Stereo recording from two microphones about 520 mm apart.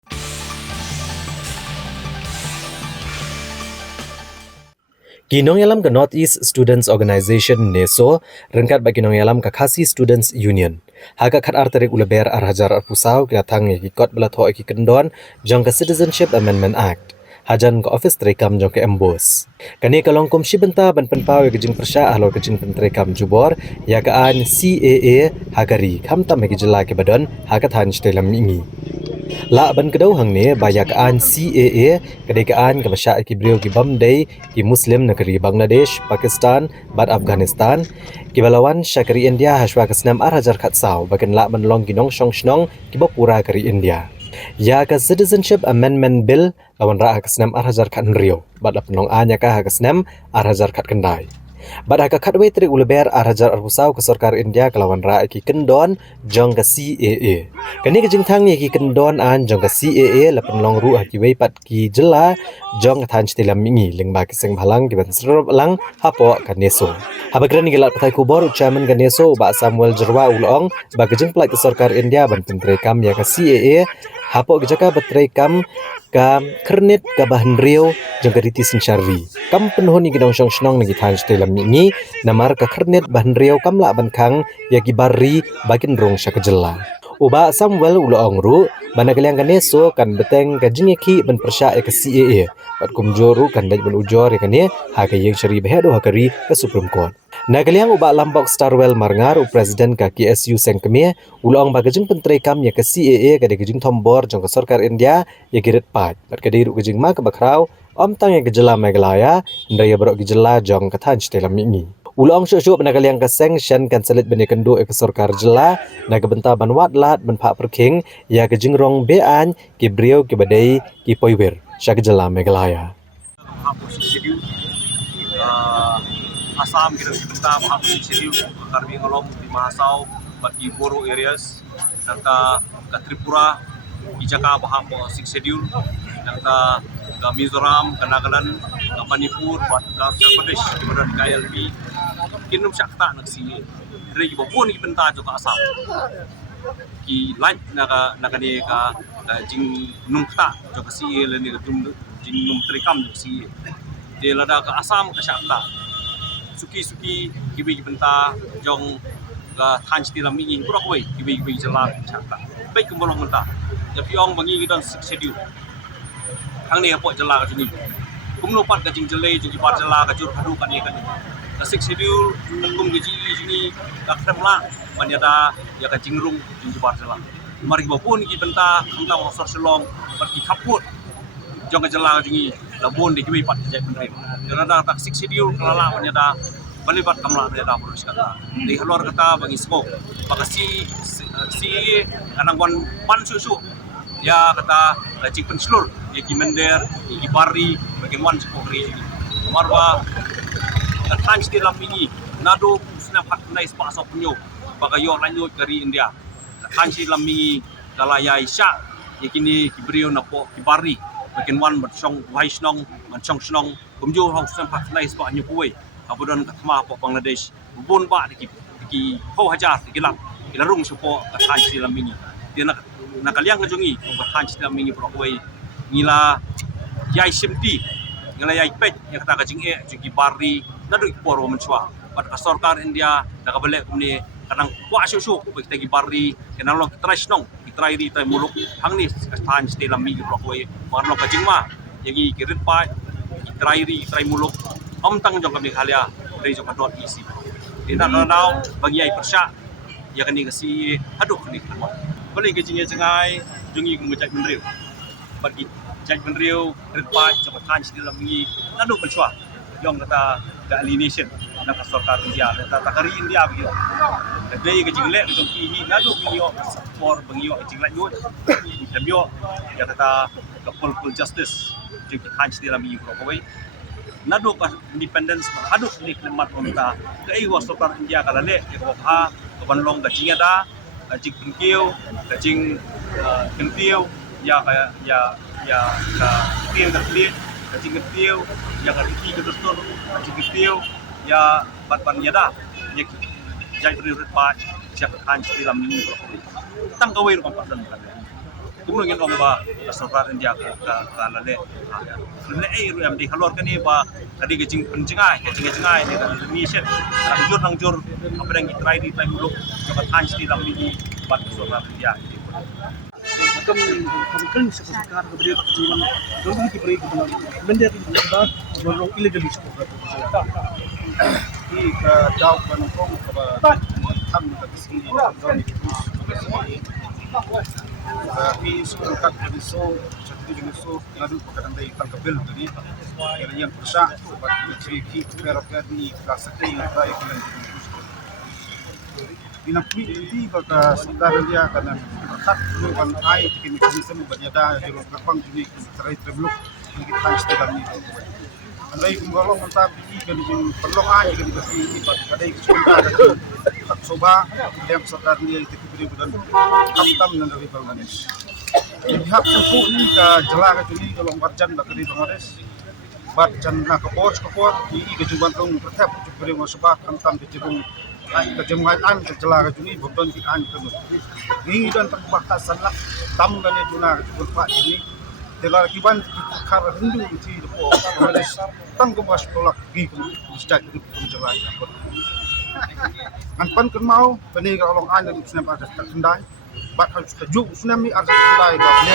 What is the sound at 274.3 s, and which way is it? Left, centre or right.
Speech, left.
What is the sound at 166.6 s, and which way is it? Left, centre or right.
Speech, left.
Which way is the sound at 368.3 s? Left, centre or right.
Left.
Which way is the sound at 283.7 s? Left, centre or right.
Left.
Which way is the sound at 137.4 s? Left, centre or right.
Left.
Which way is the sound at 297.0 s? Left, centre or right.
Left.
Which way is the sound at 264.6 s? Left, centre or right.
Left.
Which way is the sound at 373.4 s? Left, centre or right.
Left.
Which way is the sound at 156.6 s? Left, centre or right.
Left.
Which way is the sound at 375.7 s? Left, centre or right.
Left.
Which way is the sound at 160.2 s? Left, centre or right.
Left.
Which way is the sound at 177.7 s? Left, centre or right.
Left.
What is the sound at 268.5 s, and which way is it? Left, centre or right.
Speech, centre.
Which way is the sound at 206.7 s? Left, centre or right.
Left.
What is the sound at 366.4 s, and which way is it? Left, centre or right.
Speech, left.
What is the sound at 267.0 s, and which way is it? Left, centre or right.
Speech, left.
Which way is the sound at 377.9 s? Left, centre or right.
Left.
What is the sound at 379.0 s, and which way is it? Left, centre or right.
Speech, left.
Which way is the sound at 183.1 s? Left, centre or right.
Left.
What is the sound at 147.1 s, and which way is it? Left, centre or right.
Speech, left.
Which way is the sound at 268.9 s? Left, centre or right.
Left.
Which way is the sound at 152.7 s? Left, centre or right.
Left.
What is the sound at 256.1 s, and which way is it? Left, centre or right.
Speech, left.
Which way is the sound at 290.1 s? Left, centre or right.
Left.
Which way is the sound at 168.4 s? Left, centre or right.
Left.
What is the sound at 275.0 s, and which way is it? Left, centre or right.
Speech, left.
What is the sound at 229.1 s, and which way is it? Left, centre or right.
Speech, left.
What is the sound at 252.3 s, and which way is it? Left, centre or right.
Speech, left.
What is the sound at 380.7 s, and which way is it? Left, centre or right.
Speech, left.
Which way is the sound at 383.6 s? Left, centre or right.
Left.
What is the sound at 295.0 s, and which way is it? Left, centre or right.
Speech, left.